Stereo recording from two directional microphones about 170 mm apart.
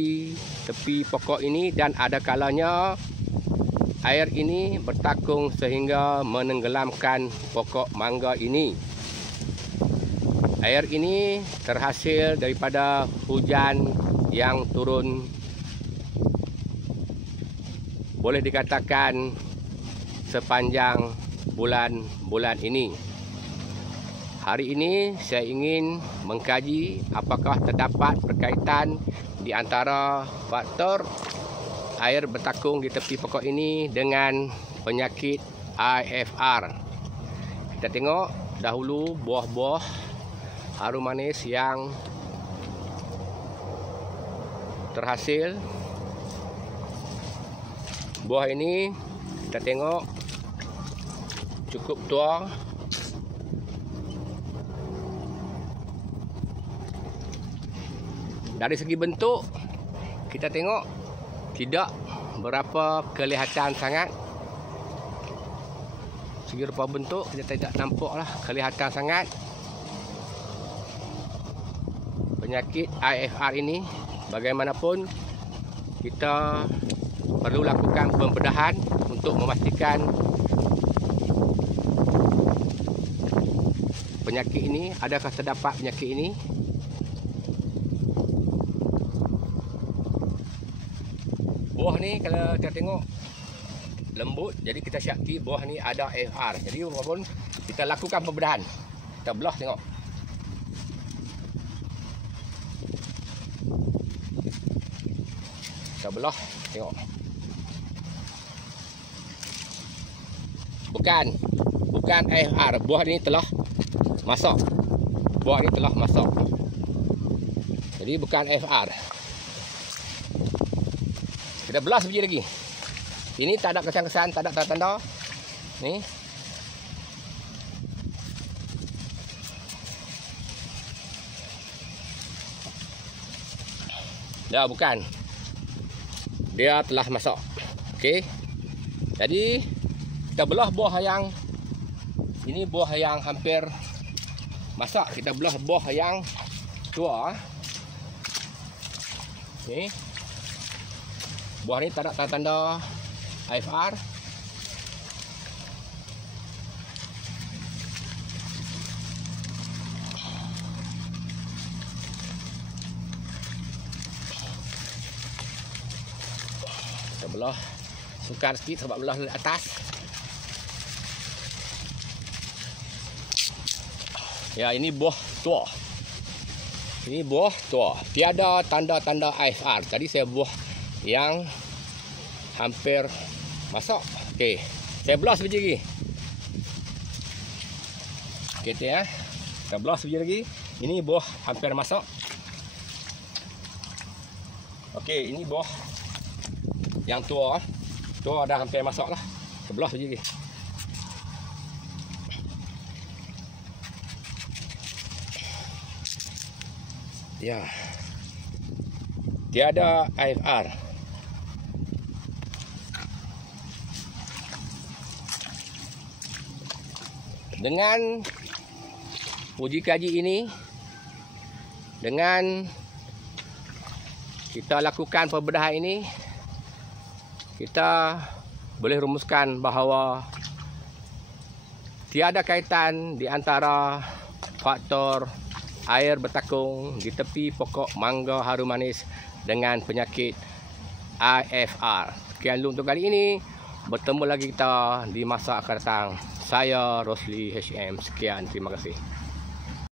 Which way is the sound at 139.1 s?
30° right (ahead or behind).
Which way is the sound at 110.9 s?
30° right (ahead or behind).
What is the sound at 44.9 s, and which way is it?
Speech, centre (ahead or behind).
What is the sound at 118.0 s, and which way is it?
Speech, 30° right (ahead or behind).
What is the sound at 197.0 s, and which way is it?
Speech, 35° left (ahead or behind).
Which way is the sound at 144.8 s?
45° right (ahead or behind).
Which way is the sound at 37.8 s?
10° right (ahead or behind).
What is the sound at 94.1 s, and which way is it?
Speech, 10° right (ahead or behind).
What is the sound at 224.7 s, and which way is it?
Speech, 10° right (ahead or behind).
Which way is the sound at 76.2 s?
5° left (ahead or behind).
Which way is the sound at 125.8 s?
25° right (ahead or behind).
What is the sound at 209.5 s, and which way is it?
Speech, 45° left (ahead or behind).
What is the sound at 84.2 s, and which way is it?
Speech, 10° right (ahead or behind).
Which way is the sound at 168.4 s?
30° left (ahead or behind).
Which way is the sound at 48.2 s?
Centre (ahead or behind).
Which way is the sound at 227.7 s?
15° right (ahead or behind).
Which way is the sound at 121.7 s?
25° right (ahead or behind).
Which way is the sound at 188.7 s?
40° left (ahead or behind).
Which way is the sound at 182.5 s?
40° left (ahead or behind).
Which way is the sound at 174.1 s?
30° left (ahead or behind).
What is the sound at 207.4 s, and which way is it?
Speech, 50° left (ahead or behind).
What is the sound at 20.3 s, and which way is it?
Speech, 10° right (ahead or behind).